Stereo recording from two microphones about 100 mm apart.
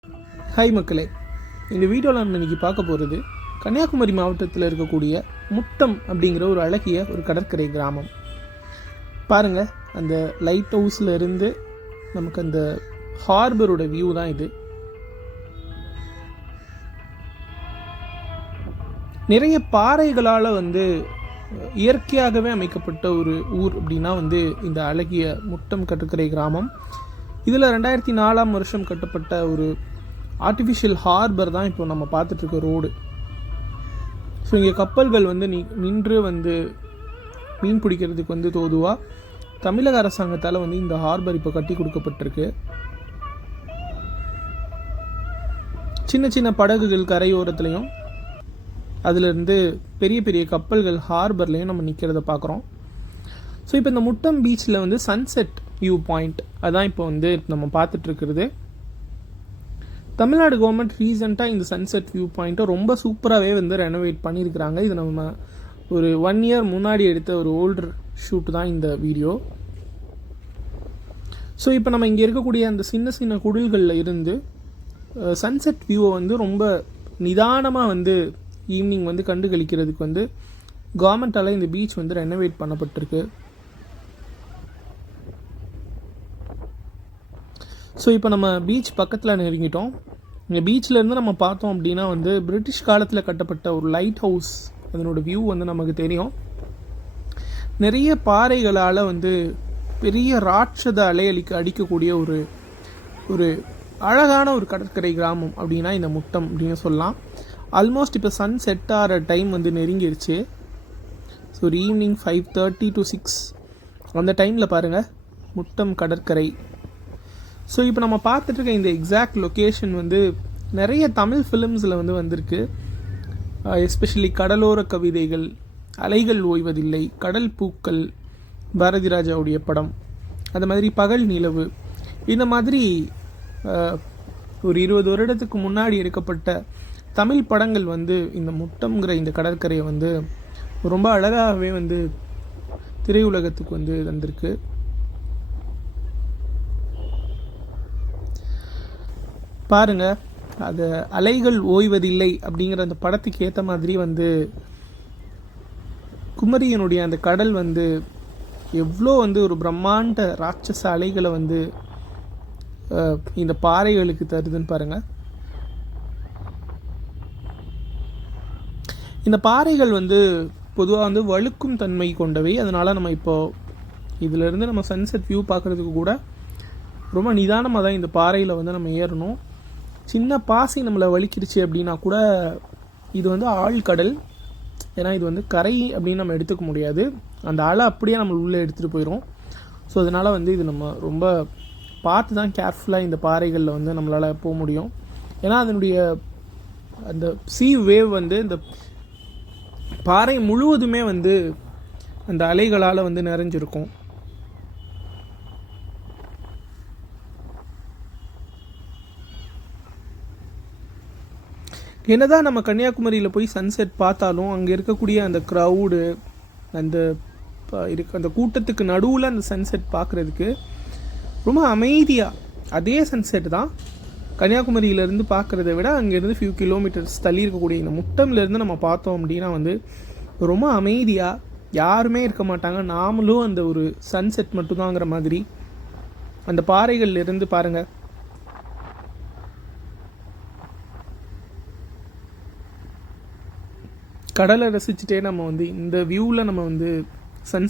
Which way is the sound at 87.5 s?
40° right (ahead or behind).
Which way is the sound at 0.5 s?
35° right (ahead or behind).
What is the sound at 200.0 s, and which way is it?
Speech, 35° right (ahead or behind).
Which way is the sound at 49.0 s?
40° right (ahead or behind).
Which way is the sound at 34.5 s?
40° right (ahead or behind).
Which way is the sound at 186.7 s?
40° right (ahead or behind).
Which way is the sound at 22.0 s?
30° right (ahead or behind).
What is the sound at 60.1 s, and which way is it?
Speech, 30° right (ahead or behind).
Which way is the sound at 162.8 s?
35° right (ahead or behind).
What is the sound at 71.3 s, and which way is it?
Speech, 35° right (ahead or behind).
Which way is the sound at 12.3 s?
40° right (ahead or behind).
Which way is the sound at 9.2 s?
35° right (ahead or behind).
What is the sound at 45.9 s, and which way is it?
Speech, 40° right (ahead or behind).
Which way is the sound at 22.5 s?
35° right (ahead or behind).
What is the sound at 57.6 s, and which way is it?
Speech, 25° right (ahead or behind).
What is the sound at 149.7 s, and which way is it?
Speech, 40° right (ahead or behind).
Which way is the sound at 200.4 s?
25° right (ahead or behind).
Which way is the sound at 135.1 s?
30° right (ahead or behind).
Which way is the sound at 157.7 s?
35° right (ahead or behind).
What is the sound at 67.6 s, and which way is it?
Speech, 40° right (ahead or behind).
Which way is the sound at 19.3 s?
35° right (ahead or behind).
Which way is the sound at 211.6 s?
40° right (ahead or behind).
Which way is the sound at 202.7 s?
35° right (ahead or behind).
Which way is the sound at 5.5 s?
25° right (ahead or behind).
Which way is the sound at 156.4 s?
30° right (ahead or behind).